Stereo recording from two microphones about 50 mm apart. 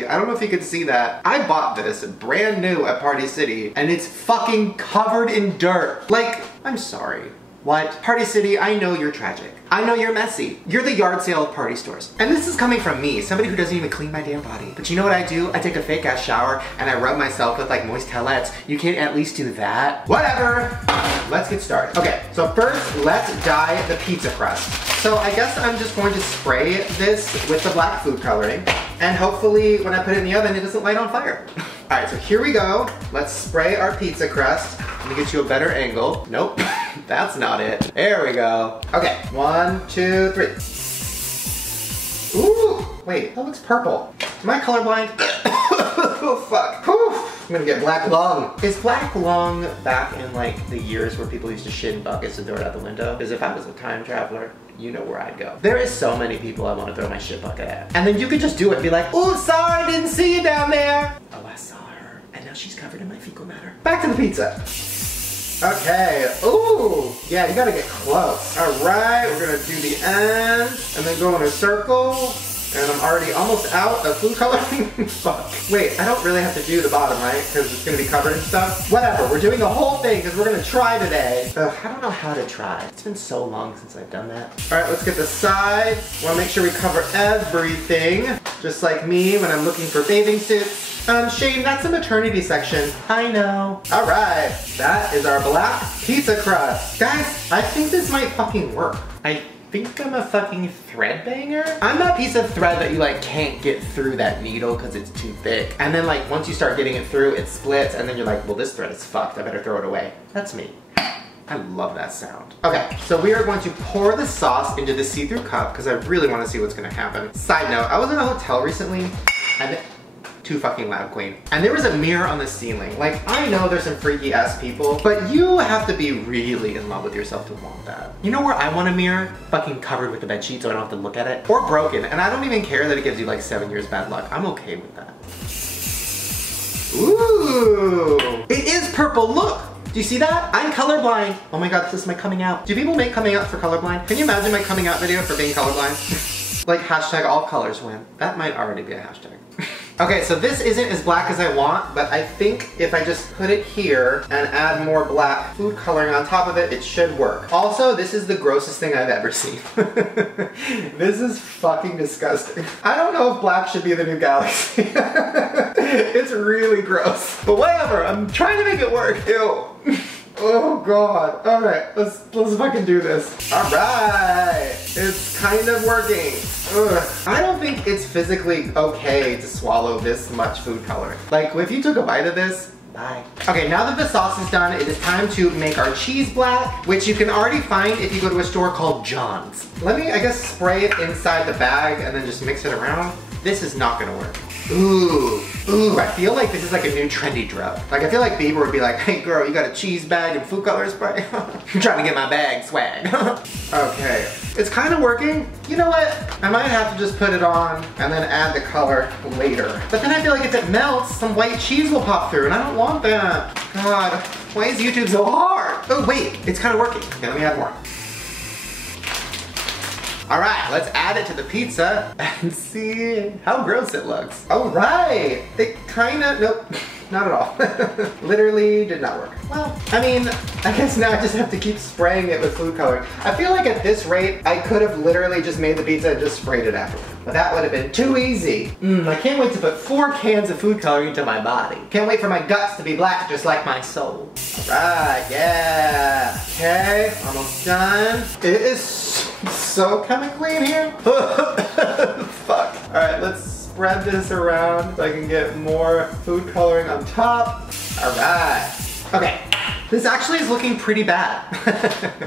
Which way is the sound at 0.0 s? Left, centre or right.
Centre.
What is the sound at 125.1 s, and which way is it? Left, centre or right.
A woman's voice, centre.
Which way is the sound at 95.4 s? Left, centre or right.
Centre.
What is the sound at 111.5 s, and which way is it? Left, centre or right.
Speech, centre.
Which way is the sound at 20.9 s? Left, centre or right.
Centre.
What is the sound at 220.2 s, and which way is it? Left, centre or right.
Speech, centre.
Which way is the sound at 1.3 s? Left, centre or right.
Centre.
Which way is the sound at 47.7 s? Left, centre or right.
Centre.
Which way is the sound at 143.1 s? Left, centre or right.
Centre.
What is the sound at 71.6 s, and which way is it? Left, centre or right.
Speech, centre.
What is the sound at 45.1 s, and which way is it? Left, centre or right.
Cough, centre.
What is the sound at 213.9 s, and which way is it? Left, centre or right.
Speech, centre.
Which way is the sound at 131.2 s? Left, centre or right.
Centre.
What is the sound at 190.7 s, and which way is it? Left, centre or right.
A woman's voice, centre.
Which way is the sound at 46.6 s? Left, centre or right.
Centre.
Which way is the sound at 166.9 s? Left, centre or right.
Centre.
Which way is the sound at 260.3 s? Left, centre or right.
Centre.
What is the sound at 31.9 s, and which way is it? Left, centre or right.
Speech, centre.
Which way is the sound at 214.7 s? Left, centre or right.
Centre.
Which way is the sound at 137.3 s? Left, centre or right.
Centre.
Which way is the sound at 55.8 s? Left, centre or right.
Centre.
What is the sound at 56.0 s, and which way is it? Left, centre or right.
Hoot, centre.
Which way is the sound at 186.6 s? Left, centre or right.
Centre.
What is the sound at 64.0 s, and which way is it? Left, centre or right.
Hoot, centre.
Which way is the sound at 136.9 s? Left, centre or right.
Centre.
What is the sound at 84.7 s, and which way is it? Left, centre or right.
Speech, centre.